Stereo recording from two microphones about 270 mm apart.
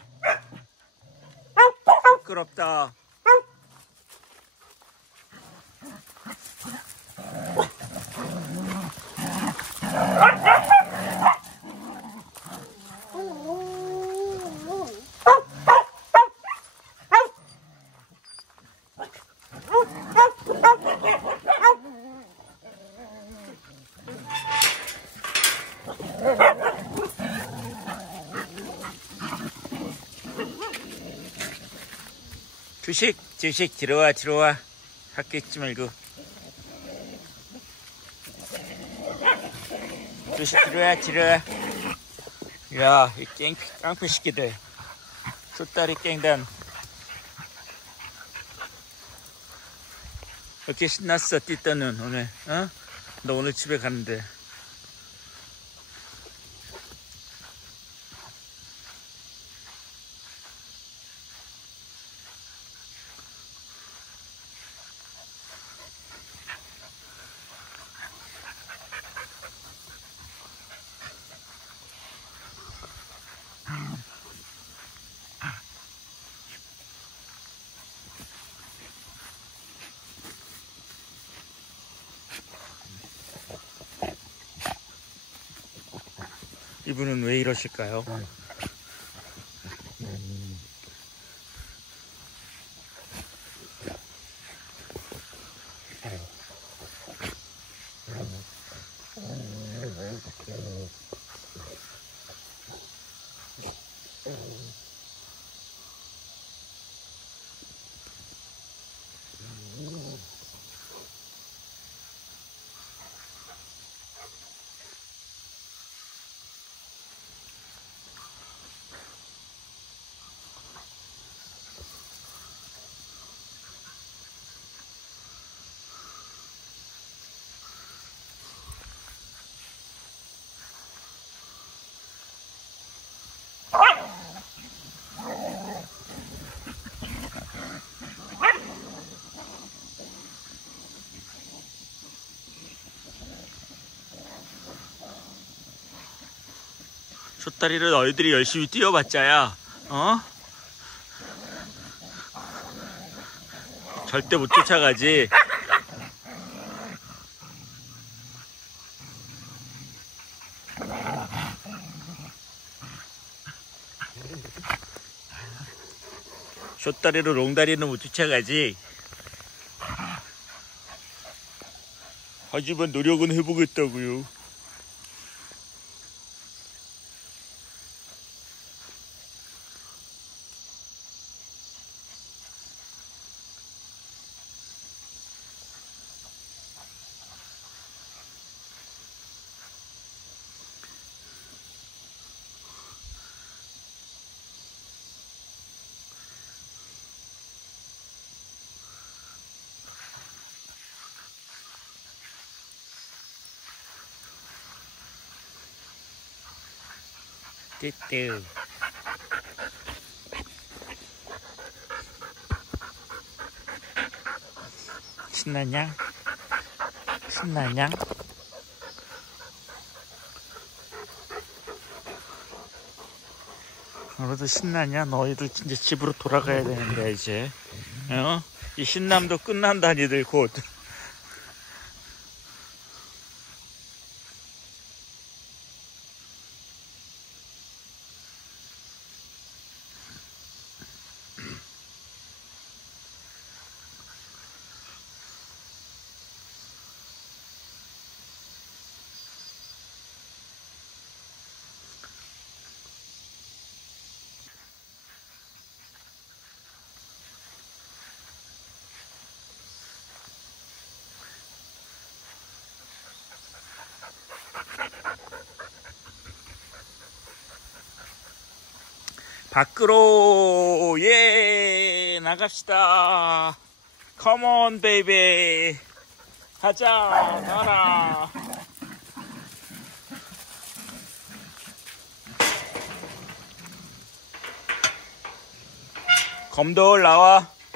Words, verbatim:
시끄럽다. 주식, 주식, 들어와, 들어와. 학교 있지 말고. 주식, 들어와, 들어와. 야, 이 깽, 깡패 새끼들. 숫다리 깽단. 이렇게 신났어, 띠떠는 오늘, 어? 너 오늘 집에 가는데. 이분은 왜 이러실까요? 숫다리를 너희들이 열심히 뛰어봤자야, 어? 절대 못 쫓아가지. 숏다리로 롱다리는 못 쫓아가지. 하지만 노력은 해보겠다고요. 띠띠. 신나냐? 신나냐? 너희들 신나냐? 너희들 진짜 집으로 돌아가야 되는데 이제, 어? 이 신남도 끝난다 니들 곧. 밖으로 예 나갑시다. Come on baby. 가자 나라. 검돌 나와.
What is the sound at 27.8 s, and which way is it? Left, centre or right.
Dog, centre.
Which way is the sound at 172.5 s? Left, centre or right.
Centre.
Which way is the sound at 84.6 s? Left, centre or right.
Centre.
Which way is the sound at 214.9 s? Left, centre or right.
Centre.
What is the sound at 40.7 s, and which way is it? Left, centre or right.
Speech, centre.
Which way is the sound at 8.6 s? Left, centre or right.
Centre.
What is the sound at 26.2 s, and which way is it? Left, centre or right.
Dog, centre.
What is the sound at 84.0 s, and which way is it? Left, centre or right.
Wild animals, centre.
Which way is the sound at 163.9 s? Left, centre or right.
Centre.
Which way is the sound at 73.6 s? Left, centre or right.
Centre.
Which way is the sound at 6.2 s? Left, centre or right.
Centre.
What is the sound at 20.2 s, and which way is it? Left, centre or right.
Dog, right.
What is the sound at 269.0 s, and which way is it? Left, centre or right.
Speech, centre.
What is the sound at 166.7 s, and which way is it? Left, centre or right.
Speech, centre.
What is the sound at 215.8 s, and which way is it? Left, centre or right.
Dog, centre.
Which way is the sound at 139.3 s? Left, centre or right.
Left.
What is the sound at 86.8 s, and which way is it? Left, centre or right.
Speech, centre.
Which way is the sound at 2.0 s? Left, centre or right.
Centre.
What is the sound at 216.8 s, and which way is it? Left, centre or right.
Pant, centre.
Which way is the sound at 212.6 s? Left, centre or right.
Centre.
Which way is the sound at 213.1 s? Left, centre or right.
Centre.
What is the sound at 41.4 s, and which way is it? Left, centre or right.
Dog, left.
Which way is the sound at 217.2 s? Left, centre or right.
Centre.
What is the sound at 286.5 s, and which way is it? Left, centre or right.
Speech, centre.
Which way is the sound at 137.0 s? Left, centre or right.
Left.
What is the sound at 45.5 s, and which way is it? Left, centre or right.
Speech, centre.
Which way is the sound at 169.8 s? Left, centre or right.
Centre.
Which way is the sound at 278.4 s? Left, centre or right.
Centre.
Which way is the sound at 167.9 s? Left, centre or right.
Centre.